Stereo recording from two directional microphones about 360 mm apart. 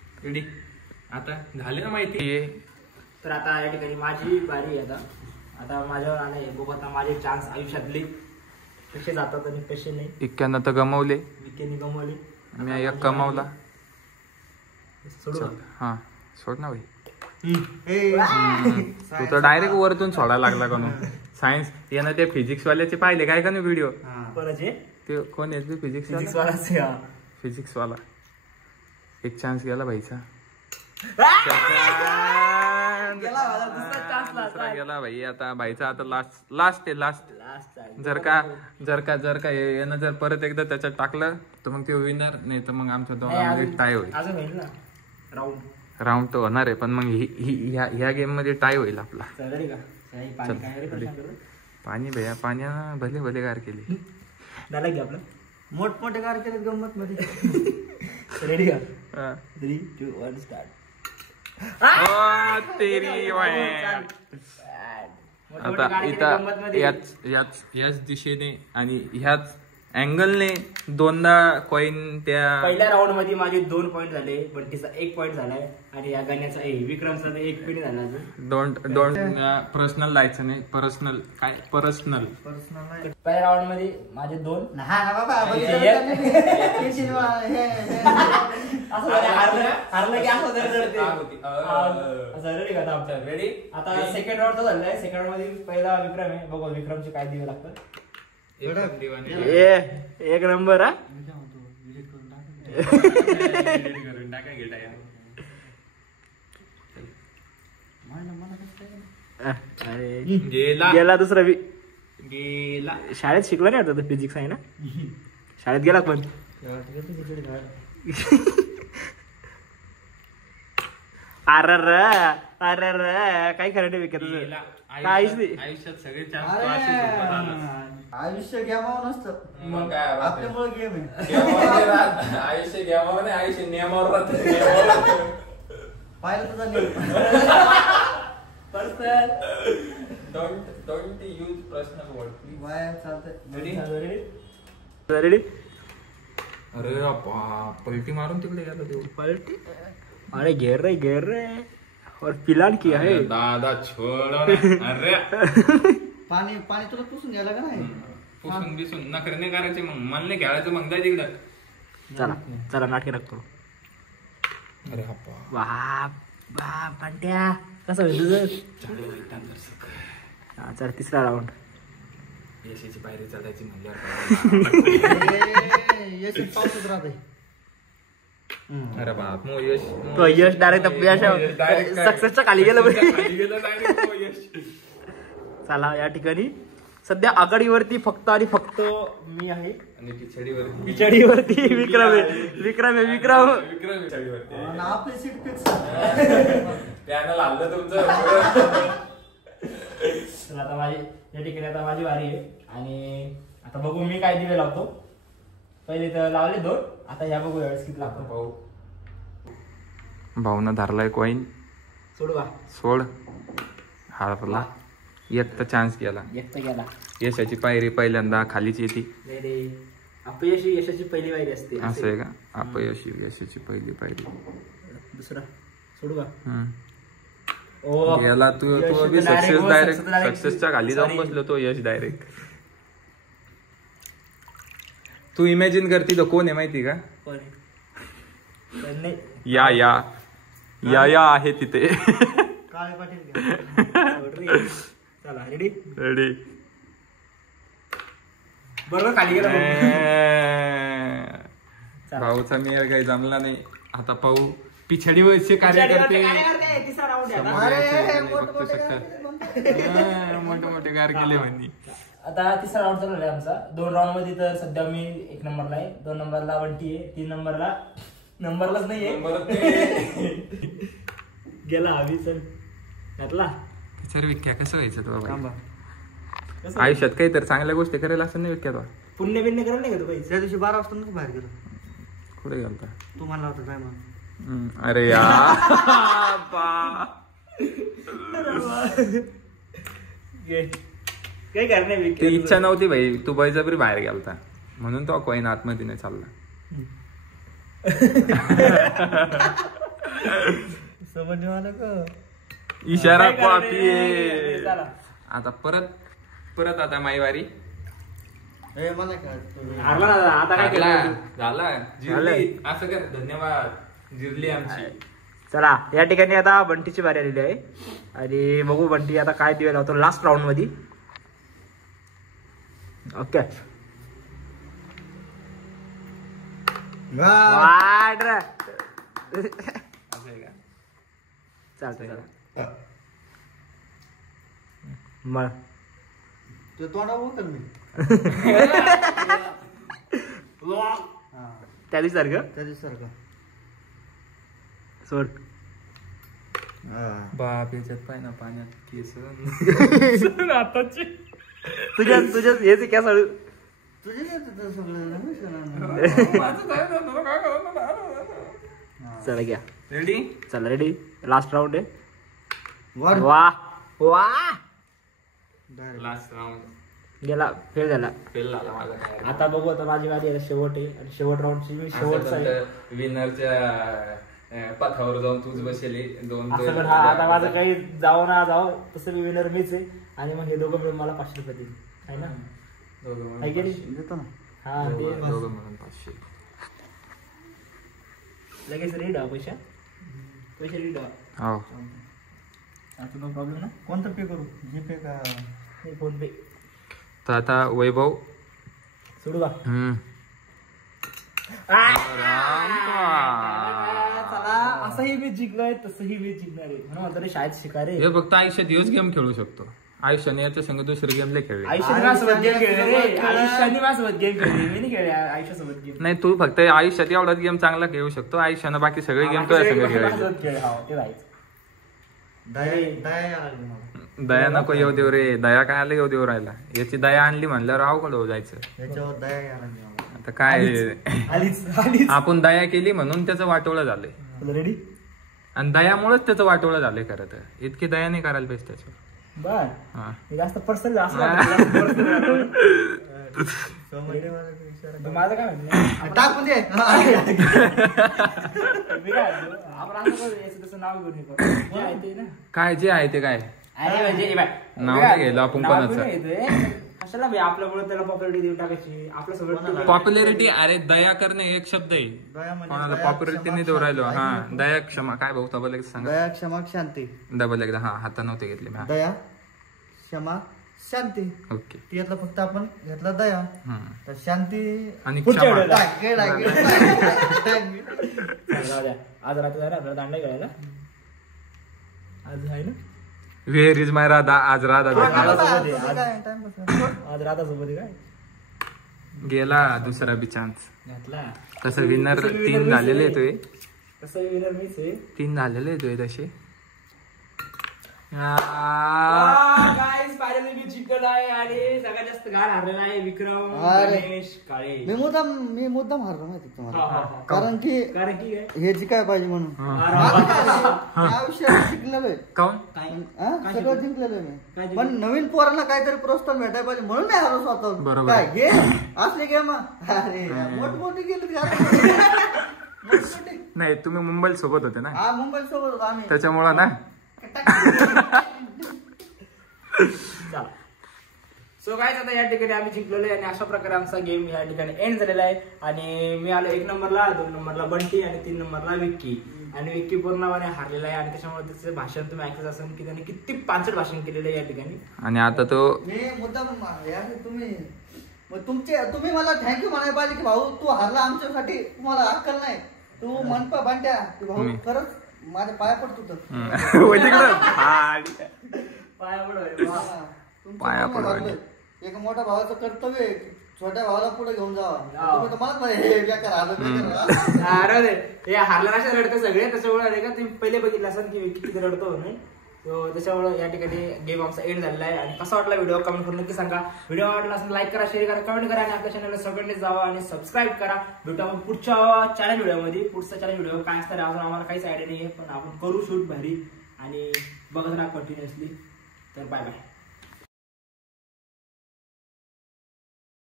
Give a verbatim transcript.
Ready आता झाले ना माहिती तर आता या ठिकाणी माझी बारी आहे. आता आता माझ्यावर आले बघू आता माझे चान्स आयुष्यातले कसे जातात आणि कसे नाही. इक्क्यांना तर गमावले विक्यानी गमावले मी एक कमावला. हा सोड ना भाई तू तर डायरेक्ट वरतून सोडायला लागला का नो. सायन्स यानं ते फिजिक्स वाल्याचे पाहिले काय का नाही व्हिडिओ. ते कोण आहे फिजिक्स फिजिक्स वाला फिजिक्स वाला एक चान्स गेला भाईचा गेला भाई. आता भाईचा आता लास्ट लास्ट आहे लास्ट. जर का जर का जर का यानं जर परत एकदा त्याच्यात टाकलं तर मग ते विनर नाही तर मग आमच्या दोघांमध्ये टाय होईल. राऊंड राऊंड तर होणार आहे पण मग ह्या गेम मध्ये टाय होईल आपला. पाणी भैया पाण्या भले भले गार केले आपलं मोठमोठे गार केले गंमत मध्ये. रेडी का थ्री टू वन स्टार्ट. तेरी आता इथं याच याच याच दिशेने आणि ह्याच अँगलने दोनदा कॉइन त्या पहिल्या राऊंड मध्ये माझे दोन पॉईंट झाले. बंटीचा एक पॉईंट झालाय आणि या गाण्याचा विक्रमचा एक पॉईंट झाला. डोंट डोंट पर्सनल लायचं नाही. पर्सनल काय पर्सनल पर्सनल पहिल्या राऊंड मध्ये माझे दोन रेडी. आता सेकंड राऊंड तर झालाय. सेकंड राऊंड मध्ये पहिला विक्रम आहे. बघू विक्रमचे काय दिवे लागतात. एक नंबर. हा गेला दुसरा गेला. शाळेत शिकला नाही आता फिजिक्स आहे ना. शाळेत गेला पण अरे अरे काय खरं नाही विकत काहीच नाही आयुष्यात. सगळे आयुष्य गमावं नसतं मग काय आपल्यामुळे गेम आहे. आयुष्य गमावं नाही आयुष्य नियमावर राहतं. पाहिलं तुझा नियम personal don't don't use personal word. Y चालतंय. Ready ready. अरे बाप पलटी मारून तिकडे गेला तो. पलटी अरे घेर रे घेर रे और पिलान किया है दादा छोड़. अरे पाणी पाणी तुला पुसून घ्यायला का नाही. पुसून बिसून नखरे नाही करायचे मग मला नाही खेळायचं. मग जाय तिकडं. चला चला नाटके नका करू. अरे बाप बाप पंट्या कसं होईल तुझं? हा चल तिसरा राऊंड. यशाची पायरी चढायची म्हणल्यावर यश पाऊसच राहते. अरे बाप मग यश तो यश डायरेक्ट सक्सेसच्या खाली गेलं डायरेक्ट. चला या ठिकाणी सध्या आघाडीवरती फक्त आणि फक्त मी आहे आणि पिछाडीवरती पिछाडीवरती विक्रम आहे. विक्रम आहे विक्रम विक्रम आपली सीट फिक्स पॅनल आलं तुमचं. चला आता माझी या ठिकाणी आता माझी वारी आहे आणि आता बघू मी काय दिवे लावतो. पहिले तर लावले दोन, आता ह्या बघू यावेळेस किती लागतो. भाऊ भाऊनं धरलाय कॉईन. सोड बा सोड. हारला एक तर चान्स गेला. एक तर गेला. यशाची पायरी पहिल्यांदा खालीच येते. नाही रे अपयशी यशाची पहिली पायरी असते. असं आहे का? अपयशी यशाची पहिली पायरी. दुसरा सोडू का? ओ गेला तू. तू अभी सक्सेस डायरेक्ट सक्सेसच्या खाली जाऊन बसलो तो यश डायरेक्ट. तू इमॅजिन करती तो कोण आहे माहिती का? कोण आहे? या या या या आहे तिथे. काळे पाटील. चला रेडी रेडी. बरोबर खाली गेला भाऊचा मेळ काही जमला नाही. आता पाहू पिछाडीवरचे कार्यकर्ते मोठे मोठे कार केले म्हणजे. आता तिसरा राऊंड चालू आहे आमचा. दोन राऊंड मध्ये तर सध्या मी एक नंबरला आहे, दोन नंबरला वंटी आहे, तीन नंबरला नंबरलाच नाहीये गेला हवी. चल घातला. सर विख्या कसं व्हायचं तो बाबा आयुष्यात काही तर चांगल्या गोष्टी करायला असं नाही विख्या. तो पुण्य बिण्य करायला नाही का तू? त्या दिवशी बारा वाजता नको बाहेर गेलो. कुठे गेलता? तुम्हाला होता काय मग? अरे यार काही करणे इच्छा नव्हती भाई. तू बळजबरी बाहेर गेलता म्हणून तो कॉईन आतमध्ये नाही चालला. समज मला का इशारा पापी. आता परत परत आता माईवारी. आता काय केलं झाला जिरली. असं कर. धन्यवाद जिरली आमची. चला या ठिकाणी आता बंटीची बारी आलेली आहे आणि बघू बंटी आता काय दिवे लावतो लास्ट राऊंड मध्ये. ओके चालतंय चला मग तो तोंडा कर मी त्या दिवशी सारखं त्या दिवशी सारखं सोड. बाप याच्यात पाय ना पाण्यात केस आताची तुझ्या तुझ्या हेच क्या सगळं तुझे चला घ्या. रेडी चला रेडी लास्ट राऊंड आहे. वा वा लास्ट राऊंड गेला फेल झाला फेल झाला माझा. आता बघू आता माझी वारी आहे शेवट आहे आणि शेवट राऊंडची मी शेवटचा विनरच्या पथावर जाऊन तूच बसली दोन. आता माझं काही जाऊ ना जाऊ तसं मी विनर मीच आहे आणि मग हे दोघं मिळून मला पाचशे रुपये देईल आहे ना. देतो ना हा दोघं मिळून पाचशे लगेच रेडी आहे. पैसा पैसे रेडी आहे. आता नो प्रॉब्लेम ना. कोणतं पे करू जीपे का फोन पे. तर आता वैभव सोडू का. असंही मी जिंकणार तसंही मी जिंकणार आहे म्हणून माझं शाळेत शिकारे. हे फक्त आयुष्यात दिवस गेम खेळू शकतो. आयुष्याने याच्या संग दुसरे गेम लय खेळले. आयुष्यासोबत गेम खेळले आयुष्याने माझ्यासोबत गेम खेळले मी नाही खेळले आयुष्यासोबत गेम. नाही तू फक्त आयुष्यात एवढाच गेम चांगला खेळू शकतो. आयुष्यानं बाकी सगळे गेम तुझ्या संग खेळायचे. दया नको येऊ देऊ रे. दया काय आलं येऊ देऊ राहिला. याची दया आणली म्हणल्यावर अवघड होऊ जायचं. आता काय आपण दया केली म्हणून त्याचं वाटोळं झालंय. रेडी आणि दयामुळेच त्याचं वाटोळं झालंय. खरं तर इतकी दया नाही करायला पाहिजे त्याच्यावर. बर जास्त पर्सनल माझं काय म्हणणं टाकून दे. काय जे आहे ते काय नाव घ्यायला आपण कोणाचं कशाला भाई आपल्यामुळे त्याला पॉप्युलरिटी देऊन टाकायची. आपल्या सगळं पॉप्युलरिटी. अरे दया करणे एक शब्द आहे. कोणाला पॉप्युलरिटी नाही देऊ राहिलो. हा दया क्षमा काय भाऊ डबल एक सांगा. दया क्षमा शांती डबल एकदा. हा हाता नव्हते घेतले मी. दया क्षमा शांती. ओके यातला फक्त आपण घेतला दया तर शांती आणि आज रात्री आपल्याला दांडा खेळायला आज आहे ना. वेअर इज माय राधा. आज राधा आज राधा सोबत काय गेला दुसरा बी चान्स घातला. तसं विनर तीन झालेले येतोय. तसं विनर मीच आहे. तीन झालेले येतोय तसे. गाइस फायनली मी जिंकला आहे आणि सगळ्यात जास्त गाड हारलेला आहे विक्रम गणेश काळे. मी मुद्दाम मी मुद्दाम हारलो माहिती तुम्हाला. कारण की कारण की हे जिंकाय पाहिजे म्हणून आयुष्यात शिकलेलो आहे. काऊन सगळं जिंकलेलं आहे मी. पण नवीन पोरांना काहीतरी प्रोत्साहन भेटायला पाहिजे म्हणून नाही हारलो स्वतः. काय घे असले गेम अरे मोठमोठी गेली नाही. तुम्ही मुंबई सोबत होते ना. हा मुंबई सोबत होतो आम्ही त्याच्यामुळे ना. सो गाइस आता या ठिकाणी आम्ही जिंकलेलो आहे आणि अशा प्रकारे आमचा गेम या ठिकाणी एंड झालेला आहे. आणि मी आलो एक नंबरला, दोन नंबरला बंटी आणि तीन नंबरला विक्की. आणि विक्की पूर्णपणे हारलेला आहे आणि त्याच्यामुळे त्याचं भाषण तुम्ही ऐकत असाल की त्याने किती पाचट भाषण केलेलं आहे या ठिकाणी. आणि आता तो मुद्दाम तुम्ही तुमचे तुम्ही मला थँक्यू म्हणायला पाहिजे की भाऊ तू हारला आमच्यासाठी. तुम्हाला अक्कल नाही. तू म्हणतो बंट्या की भाऊ खरंच माझ्या पाया पडतो तर पाया पड. एक मोठ्या भावाचं कर्तव्य आहे छोट्या भावाला पुढे घेऊन जावा. हे हारला अशा रडते सगळे त्याच्यामुळे का तुम्ही पहिले बघितलं असाल की किती रडतो नाही. सो त्याच्यामुळे या ठिकाणी गेम आमचा एंड झालेला आहे. आणि कसा वाटला व्हिडिओ कमेंट करून नक्की सांगा. व्हिडिओ आवडला असेल लाईक करा, शेअर करा, कमेंट करा आणि आपल्या चॅनलला सगळ्यांनी जावा आणि सबस्क्राईब करा. भेटू आपण पुढच्या चॅलेंज व्हिडिओमध्ये. पुढचा चॅलेंज व्हिडिओ काय असणार अजून आम्हाला काहीच आयडिया नाही आहे पण आपण करू शूट भारी आणि बघत राहा कंटिन्युअसली. तर बाय बाय.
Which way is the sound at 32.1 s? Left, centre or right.
Centre.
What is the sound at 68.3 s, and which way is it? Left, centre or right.
A man's voice, centre.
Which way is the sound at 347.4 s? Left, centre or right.
Centre.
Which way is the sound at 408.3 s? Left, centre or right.
Centre.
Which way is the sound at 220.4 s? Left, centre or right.
Centre.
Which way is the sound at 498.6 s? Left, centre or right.
Centre.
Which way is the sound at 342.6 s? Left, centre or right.
Left.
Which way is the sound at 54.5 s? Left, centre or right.
Centre.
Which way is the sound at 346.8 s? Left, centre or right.
Left.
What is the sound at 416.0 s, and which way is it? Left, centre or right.
A man's voice, centre.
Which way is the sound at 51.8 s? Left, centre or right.
Centre.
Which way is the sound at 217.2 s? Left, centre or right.
Centre.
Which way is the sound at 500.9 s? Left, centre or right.
Left.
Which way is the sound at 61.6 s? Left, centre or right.
Centre.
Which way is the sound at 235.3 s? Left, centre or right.
Centre.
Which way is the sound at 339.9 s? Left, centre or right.
Centre.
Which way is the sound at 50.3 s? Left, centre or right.
Centre.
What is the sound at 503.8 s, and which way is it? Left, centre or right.
Mantra, left.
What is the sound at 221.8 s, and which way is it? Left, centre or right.
Speech, centre.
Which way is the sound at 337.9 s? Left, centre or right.
Centre.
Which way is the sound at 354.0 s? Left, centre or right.
Centre.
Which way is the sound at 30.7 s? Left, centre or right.
Centre.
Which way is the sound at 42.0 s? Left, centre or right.
Centre.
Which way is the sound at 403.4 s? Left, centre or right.
Right.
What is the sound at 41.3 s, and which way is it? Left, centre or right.
Speech, right.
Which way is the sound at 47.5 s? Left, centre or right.
Centre.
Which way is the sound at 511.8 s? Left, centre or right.
Centre.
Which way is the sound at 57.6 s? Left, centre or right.
Centre.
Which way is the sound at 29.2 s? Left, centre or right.
Centre.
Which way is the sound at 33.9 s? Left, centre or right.
Centre.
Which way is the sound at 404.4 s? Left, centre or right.
Centre.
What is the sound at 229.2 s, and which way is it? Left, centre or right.
Speech, centre.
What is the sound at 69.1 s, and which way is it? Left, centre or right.
Speech, centre.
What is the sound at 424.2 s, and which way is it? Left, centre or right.
A man's voice, centre.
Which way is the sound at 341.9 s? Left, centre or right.
Centre.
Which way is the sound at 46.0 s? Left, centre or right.
Centre.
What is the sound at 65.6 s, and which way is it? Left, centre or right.
Speech, centre.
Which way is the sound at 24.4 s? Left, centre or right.
Centre.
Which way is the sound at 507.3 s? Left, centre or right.
Centre.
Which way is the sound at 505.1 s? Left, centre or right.
Centre.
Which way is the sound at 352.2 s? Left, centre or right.
Centre.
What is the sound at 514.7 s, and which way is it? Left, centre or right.
A woman's voice, centre.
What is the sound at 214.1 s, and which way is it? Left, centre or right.
Speech, centre.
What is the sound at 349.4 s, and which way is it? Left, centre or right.
A man's voice, centre.